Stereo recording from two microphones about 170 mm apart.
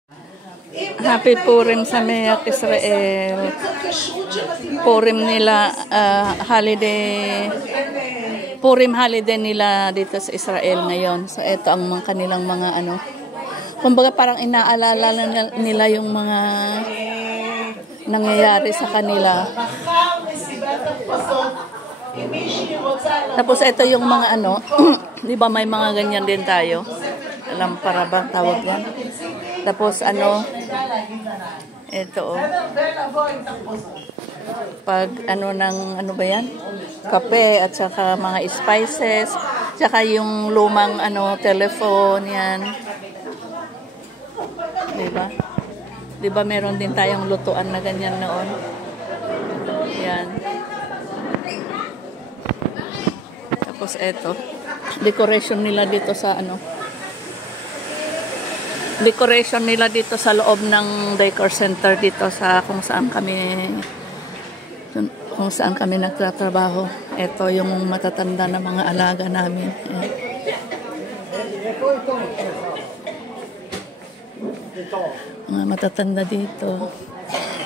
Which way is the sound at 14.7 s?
20° left (ahead or behind).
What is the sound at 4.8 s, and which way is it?
Speech, 5° left (ahead or behind).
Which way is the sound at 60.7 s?
30° left (ahead or behind).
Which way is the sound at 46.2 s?
10° left (ahead or behind).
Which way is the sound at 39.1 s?
20° left (ahead or behind).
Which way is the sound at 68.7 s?
40° left (ahead or behind).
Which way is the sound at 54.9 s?
25° left (ahead or behind).